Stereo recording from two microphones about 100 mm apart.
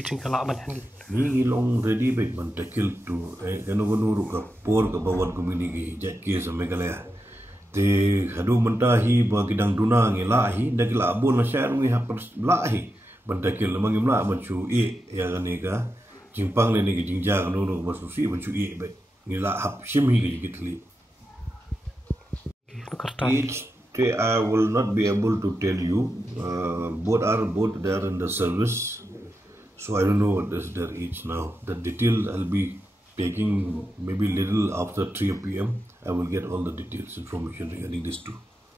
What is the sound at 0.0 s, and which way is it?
Speech, 5° right (ahead or behind).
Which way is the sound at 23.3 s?
25° right (ahead or behind).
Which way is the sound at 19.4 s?
25° right (ahead or behind).